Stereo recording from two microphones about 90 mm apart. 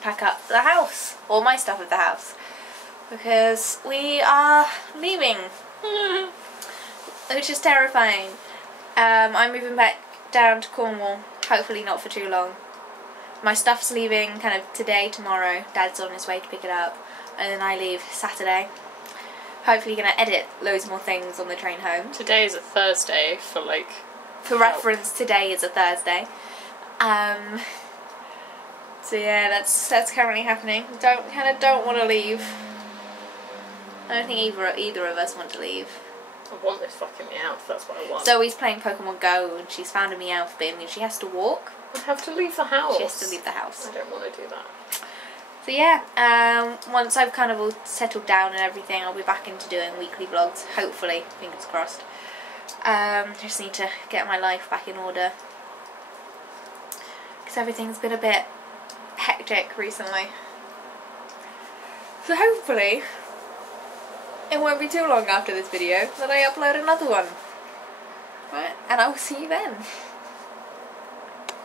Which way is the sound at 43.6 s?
20° right (ahead or behind).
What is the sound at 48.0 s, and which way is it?
A woman's voice, 10° right (ahead or behind).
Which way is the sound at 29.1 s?
15° right (ahead or behind).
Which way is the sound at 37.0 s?
20° right (ahead or behind).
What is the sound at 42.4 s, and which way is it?
A woman's voice, 20° right (ahead or behind).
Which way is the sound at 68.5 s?
15° right (ahead or behind).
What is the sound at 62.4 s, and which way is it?
A woman's voice, 15° right (ahead or behind).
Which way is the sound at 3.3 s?
10° right (ahead or behind).